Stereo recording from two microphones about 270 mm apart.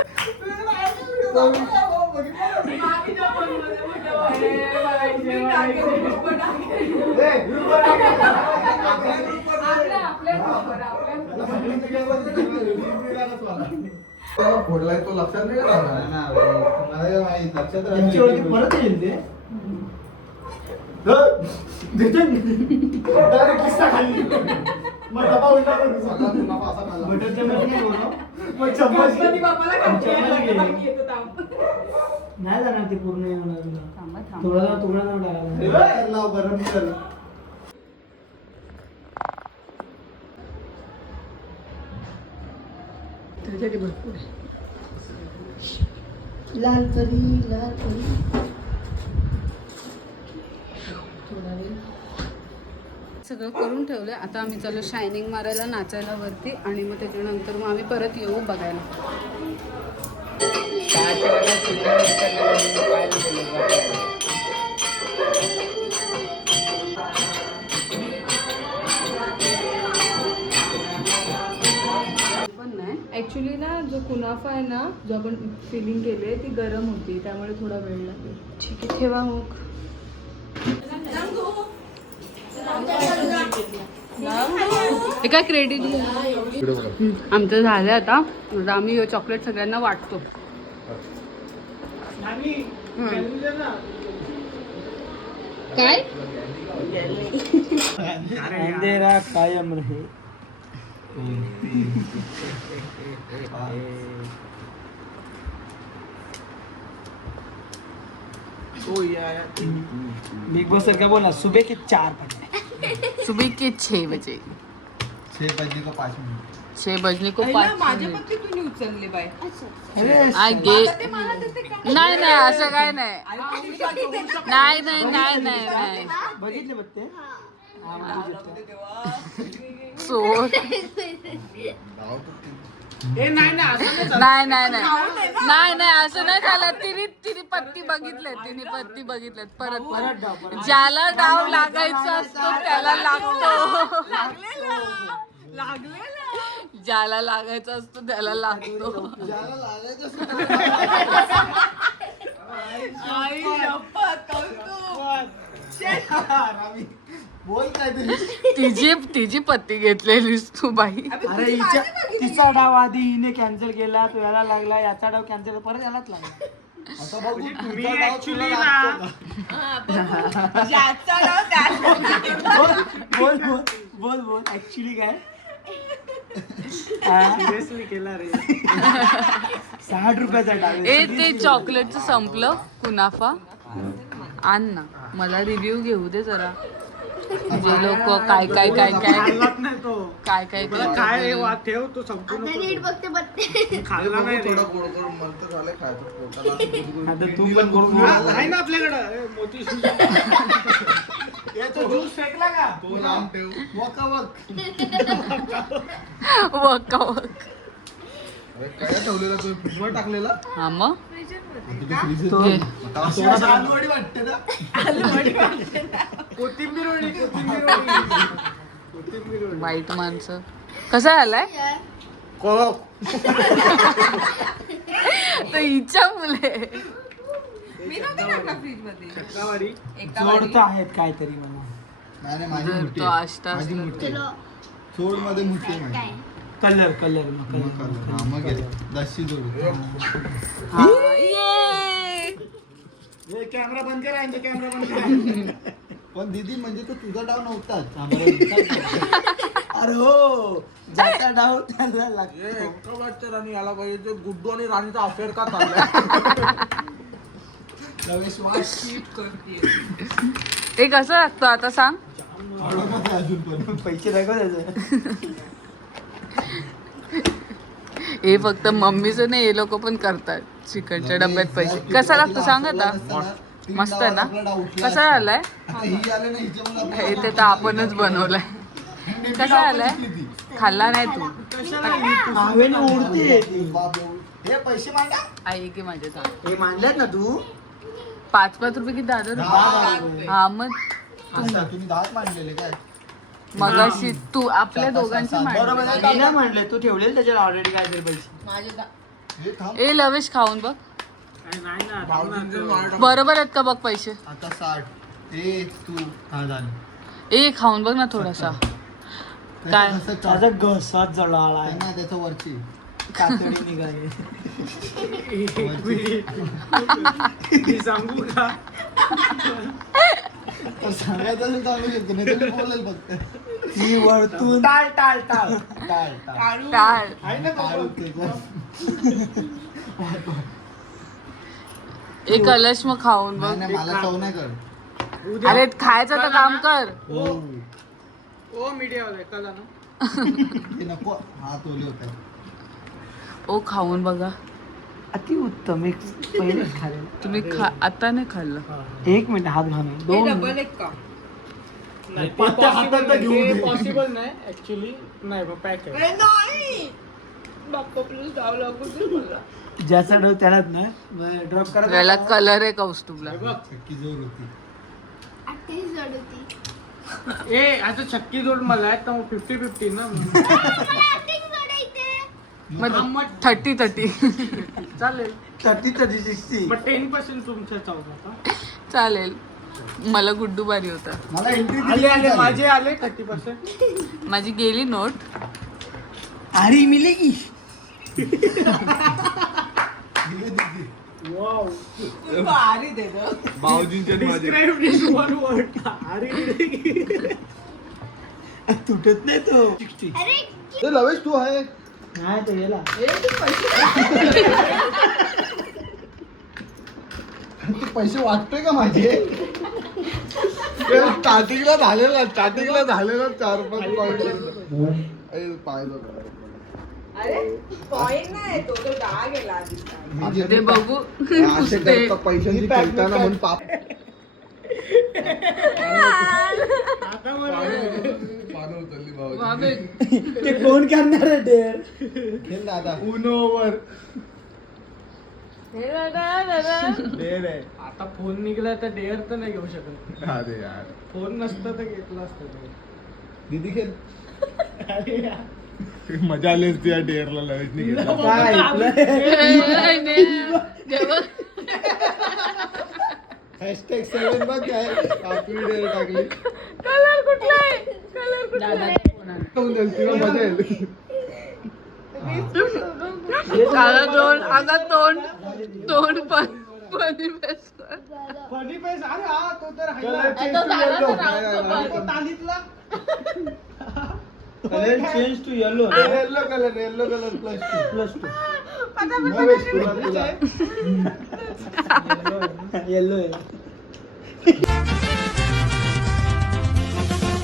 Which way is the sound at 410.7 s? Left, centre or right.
Centre.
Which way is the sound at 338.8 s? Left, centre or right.
Centre.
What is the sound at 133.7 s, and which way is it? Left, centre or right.
A woman's voice, centre.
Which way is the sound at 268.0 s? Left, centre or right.
Centre.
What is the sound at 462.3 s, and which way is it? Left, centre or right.
Chatter, centre.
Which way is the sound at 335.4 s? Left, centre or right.
Centre.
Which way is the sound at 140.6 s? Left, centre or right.
Centre.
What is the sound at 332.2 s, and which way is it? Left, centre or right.
A woman's voice, centre.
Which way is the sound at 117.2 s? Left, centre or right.
Right.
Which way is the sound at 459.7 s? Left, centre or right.
Right.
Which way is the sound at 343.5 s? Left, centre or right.
Centre.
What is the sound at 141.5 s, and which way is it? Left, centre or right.
Speech, centre.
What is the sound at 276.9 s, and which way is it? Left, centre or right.
Speech, centre.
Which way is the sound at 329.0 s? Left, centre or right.
Left.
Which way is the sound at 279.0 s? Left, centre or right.
Centre.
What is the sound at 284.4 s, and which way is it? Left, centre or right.
Speech, left.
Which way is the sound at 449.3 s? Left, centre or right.
Centre.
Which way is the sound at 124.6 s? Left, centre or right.
Centre.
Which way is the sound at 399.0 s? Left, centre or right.
Left.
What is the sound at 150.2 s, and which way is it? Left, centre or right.
A woman's voice, centre.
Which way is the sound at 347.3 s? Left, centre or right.
Centre.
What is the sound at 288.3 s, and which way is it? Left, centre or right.
A woman's voice, centre.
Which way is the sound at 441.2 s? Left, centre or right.
Centre.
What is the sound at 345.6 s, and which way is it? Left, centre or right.
Speech, centre.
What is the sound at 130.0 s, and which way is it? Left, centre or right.
Music, centre.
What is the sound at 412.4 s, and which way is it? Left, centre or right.
A man's voice, centre.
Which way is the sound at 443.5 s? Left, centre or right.
Centre.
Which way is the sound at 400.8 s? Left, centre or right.
Centre.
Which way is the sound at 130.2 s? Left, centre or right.
Centre.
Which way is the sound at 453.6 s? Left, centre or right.
Centre.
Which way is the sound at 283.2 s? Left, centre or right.
Centre.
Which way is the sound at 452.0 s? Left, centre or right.
Centre.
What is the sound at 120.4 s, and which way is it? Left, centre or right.
A woman's voice, centre.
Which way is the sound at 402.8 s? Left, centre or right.
Centre.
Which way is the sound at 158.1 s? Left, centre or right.
Centre.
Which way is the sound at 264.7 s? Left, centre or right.
Centre.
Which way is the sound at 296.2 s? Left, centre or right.
Left.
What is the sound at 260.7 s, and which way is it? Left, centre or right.
Speech, centre.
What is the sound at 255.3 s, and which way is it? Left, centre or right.
Speech, centre.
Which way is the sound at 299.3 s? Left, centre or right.
Centre.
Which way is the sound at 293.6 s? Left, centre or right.
Centre.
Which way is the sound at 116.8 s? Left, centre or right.
Centre.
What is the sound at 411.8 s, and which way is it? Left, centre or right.
Speech, right.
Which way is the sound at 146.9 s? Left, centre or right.
Right.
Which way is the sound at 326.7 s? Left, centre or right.
Centre.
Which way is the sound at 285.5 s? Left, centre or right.
Centre.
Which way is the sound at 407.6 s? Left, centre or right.
Centre.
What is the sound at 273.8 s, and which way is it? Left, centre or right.
Speech, centre.